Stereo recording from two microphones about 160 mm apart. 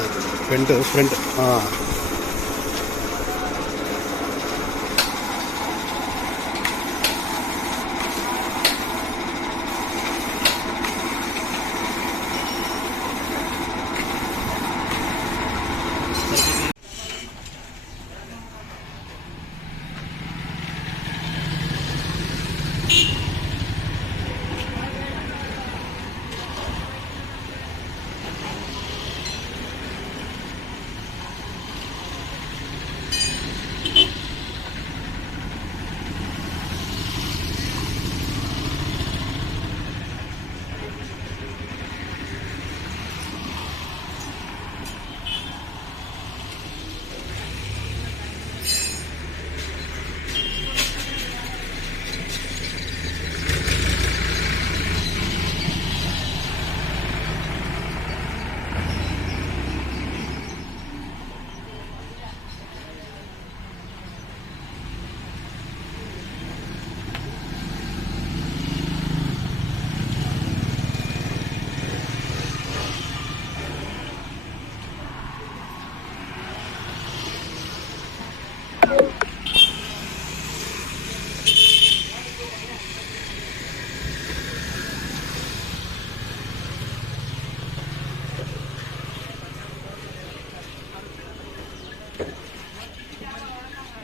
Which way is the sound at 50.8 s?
80° right.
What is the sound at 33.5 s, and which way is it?
Vehicle, centre (ahead or behind).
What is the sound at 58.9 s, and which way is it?
Vehicle, centre (ahead or behind).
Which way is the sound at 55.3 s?
50° right (ahead or behind).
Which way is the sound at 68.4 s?
Centre (ahead or behind).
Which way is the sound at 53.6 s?
90° right.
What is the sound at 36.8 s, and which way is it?
Vehicle, centre (ahead or behind).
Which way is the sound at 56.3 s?
20° right (ahead or behind).